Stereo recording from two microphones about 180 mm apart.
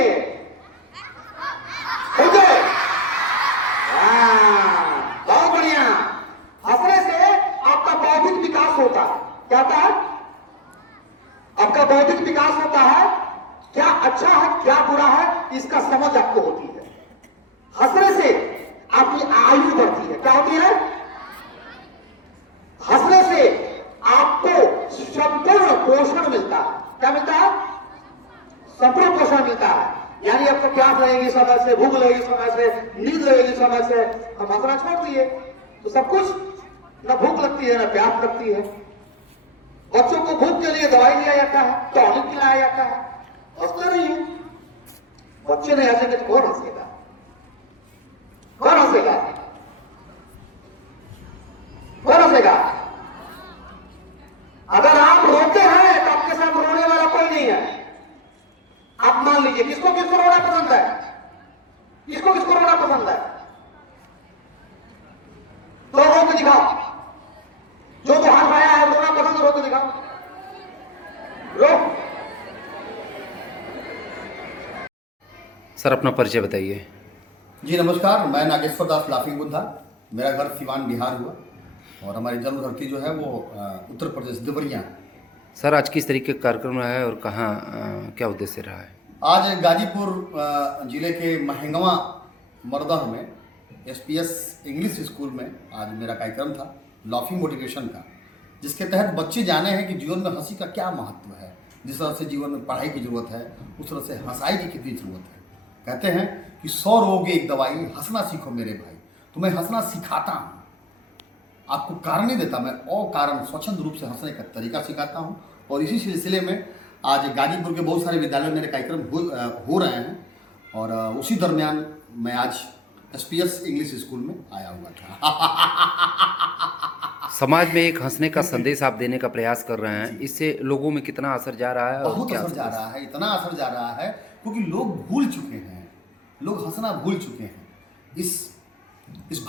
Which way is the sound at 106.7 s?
5° right (ahead or behind).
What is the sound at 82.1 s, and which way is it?
Speech, 5° right (ahead or behind).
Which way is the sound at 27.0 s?
70° left (ahead or behind).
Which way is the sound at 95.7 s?
10° right (ahead or behind).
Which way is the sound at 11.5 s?
70° left (ahead or behind).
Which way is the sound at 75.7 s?
Centre (ahead or behind).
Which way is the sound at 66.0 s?
70° left (ahead or behind).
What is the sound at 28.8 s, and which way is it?
A man's voice, 70° left (ahead or behind).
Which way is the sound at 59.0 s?
65° left (ahead or behind).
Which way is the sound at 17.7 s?
75° left (ahead or behind).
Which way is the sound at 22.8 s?
70° left (ahead or behind).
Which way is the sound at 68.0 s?
70° left (ahead or behind).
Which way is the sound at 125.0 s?
5° right (ahead or behind).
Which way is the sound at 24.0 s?
70° left (ahead or behind).